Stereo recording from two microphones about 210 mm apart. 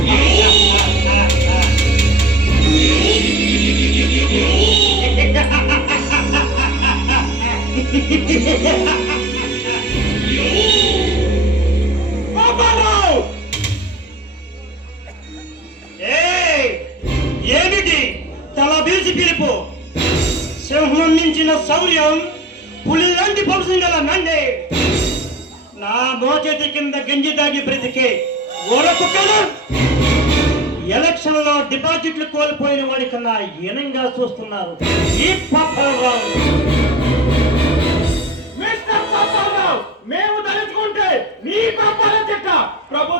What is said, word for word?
ఏమిటి తల బీసి పిలుపు? సింహం మించిన శౌర్యం, పులి లాంటి పరుసం గల నండి నా మోచేతి కింద గంజి దాగి బ్రతికే ఓర కుక్కలు ఎలక్షన్ లో డిపాజిట్లు కోల్పోయిన వాడి కన్నా హీనంగా చూస్తున్నారు ఈ పాపారావు. మిస్టర్ పాపారావు, మేము తలుచుకుంటే నీ పాపాల చెట్ట ప్రభు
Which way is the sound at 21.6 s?
55° left (ahead or behind).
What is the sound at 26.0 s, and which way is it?
A man's voice, 55° left (ahead or behind).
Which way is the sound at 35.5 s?
45° left (ahead or behind).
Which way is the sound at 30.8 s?
55° left (ahead or behind).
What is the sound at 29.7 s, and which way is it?
Music, 55° left (ahead or behind).